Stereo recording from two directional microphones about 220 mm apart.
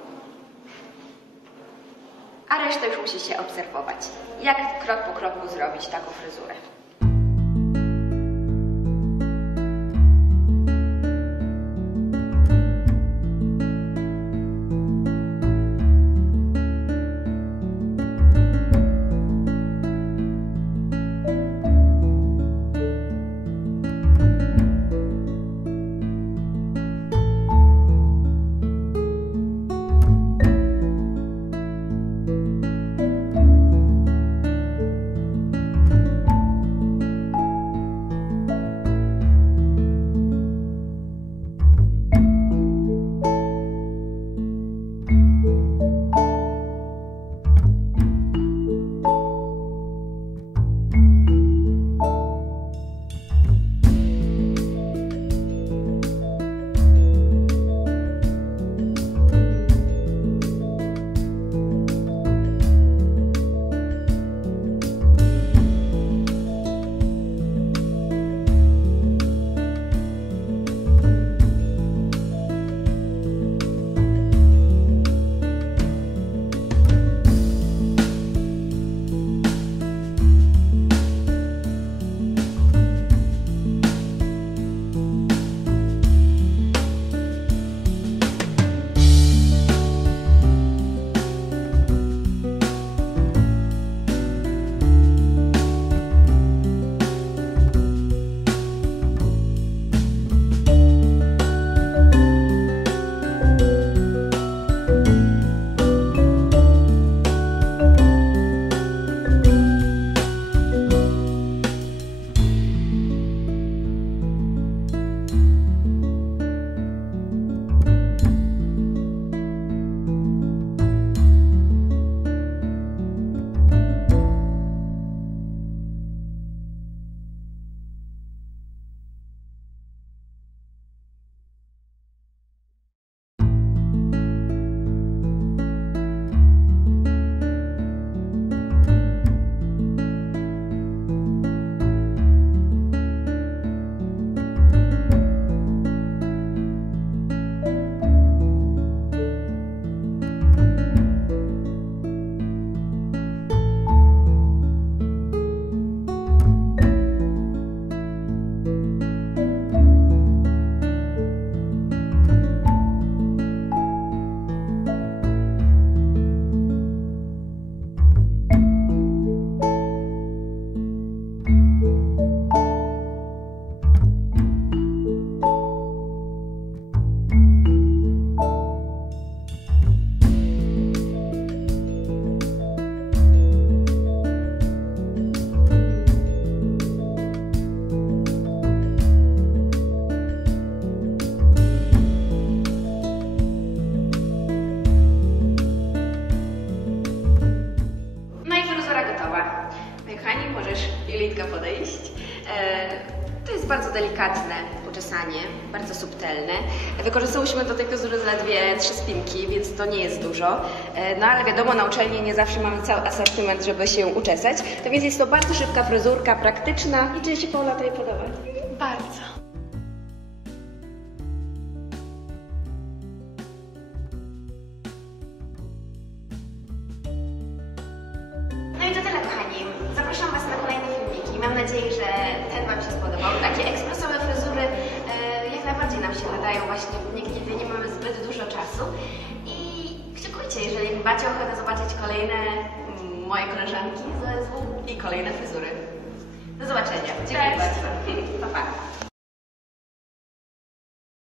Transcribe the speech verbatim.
A resztę już musicie obserwować, jak krok po kroku zrobić taką fryzurę. podejść. To jest bardzo delikatne uczesanie, bardzo subtelne. Wykorzystałyśmy do tej fryzury zaledwie trzy spinki, więc to nie jest dużo. No ale wiadomo, na uczelni nie zawsze mamy cały asortyment, żeby się uczesać. To więc jest to bardzo szybka fryzurka, praktyczna. I czy się Paula tutaj podoba? Bardzo. No i to tyle, kochani. Zapraszam Was na kolejne filmiki. Mam nadzieję, że ten Wam się spodobał. Takie ekspresowe fryzury e, jak najbardziej nam się nadają właśnie, kiedy nie mamy zbyt dużo czasu. I kciukujcie, jeżeli macie ochotę zobaczyć kolejne mm, moje koleżanki z O S W i kolejne fryzury. Do zobaczenia. Dziękuję bardzo. Pa, pa.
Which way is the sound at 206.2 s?
25° right (ahead or behind).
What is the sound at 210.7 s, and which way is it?
A woman's voice, centre (ahead or behind).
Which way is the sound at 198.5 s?
Centre (ahead or behind).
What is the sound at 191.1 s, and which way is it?
Music, centre (ahead or behind).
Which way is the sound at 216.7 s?
25° right (ahead or behind).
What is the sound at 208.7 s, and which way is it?
A woman's voice, centre (ahead or behind).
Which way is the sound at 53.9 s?
Centre (ahead or behind).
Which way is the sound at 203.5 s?
Centre (ahead or behind).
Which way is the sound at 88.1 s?
Centre (ahead or behind).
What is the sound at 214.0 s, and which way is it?
A woman's voice, 35° right (ahead or behind).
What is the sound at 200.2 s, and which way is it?
Music, centre (ahead or behind).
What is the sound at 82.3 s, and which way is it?
Music, centre (ahead or behind).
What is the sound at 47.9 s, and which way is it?
Music, centre (ahead or behind).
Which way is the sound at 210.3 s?
25° right (ahead or behind).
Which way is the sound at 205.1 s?
Centre (ahead or behind).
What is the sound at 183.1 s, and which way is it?
Music, centre (ahead or behind).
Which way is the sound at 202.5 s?
Centre (ahead or behind).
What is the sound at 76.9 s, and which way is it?
Music, centre (ahead or behind).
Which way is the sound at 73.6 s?
Centre (ahead or behind).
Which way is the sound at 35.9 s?
Centre (ahead or behind).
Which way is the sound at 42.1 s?
Centre (ahead or behind).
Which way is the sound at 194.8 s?
Centre (ahead or behind).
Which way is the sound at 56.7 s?
Centre (ahead or behind).